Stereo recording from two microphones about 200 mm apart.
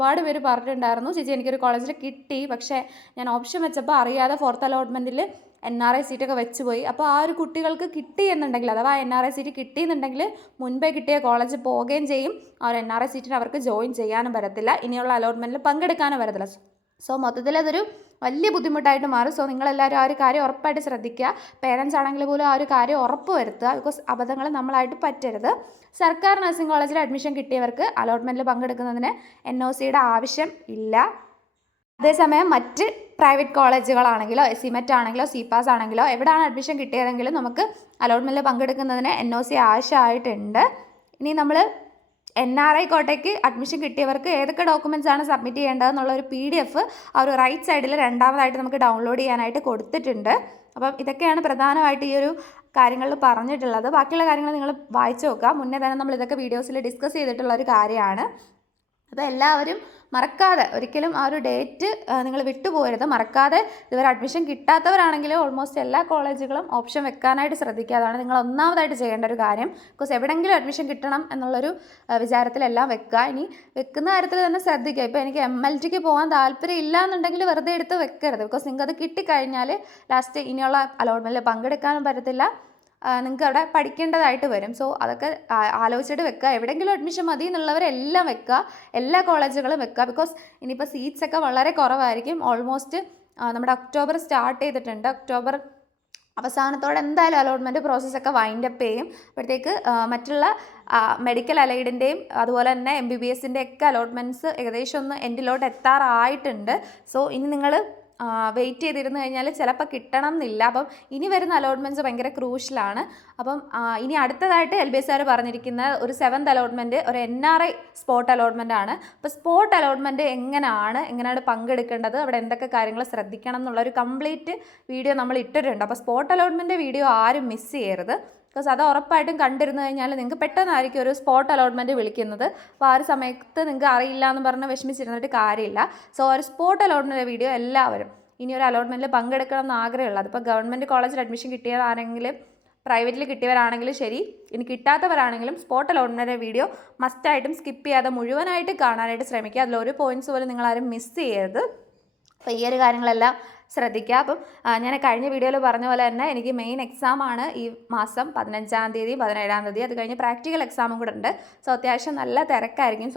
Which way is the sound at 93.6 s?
Centre (ahead or behind).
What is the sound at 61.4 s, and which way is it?
A woman's voice, 10° right (ahead or behind).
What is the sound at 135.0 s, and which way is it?
A woman's voice, 5° right (ahead or behind).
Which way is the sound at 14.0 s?
5° right (ahead or behind).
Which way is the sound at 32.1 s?
Centre (ahead or behind).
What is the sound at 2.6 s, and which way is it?
A woman's voice, 5° right (ahead or behind).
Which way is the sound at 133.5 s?
15° right (ahead or behind).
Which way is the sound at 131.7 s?
25° right (ahead or behind).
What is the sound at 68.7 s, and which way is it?
A woman's voice, 20° right (ahead or behind).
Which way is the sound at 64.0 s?
Centre (ahead or behind).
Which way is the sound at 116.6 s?
Centre (ahead or behind).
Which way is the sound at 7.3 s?
10° right (ahead or behind).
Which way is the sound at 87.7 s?
5° left (ahead or behind).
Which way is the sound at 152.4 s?
15° right (ahead or behind).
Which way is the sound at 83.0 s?
5° left (ahead or behind).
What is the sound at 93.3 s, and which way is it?
A woman's voice, 15° right (ahead or behind).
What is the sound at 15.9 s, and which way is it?
A woman's voice, 25° right (ahead or behind).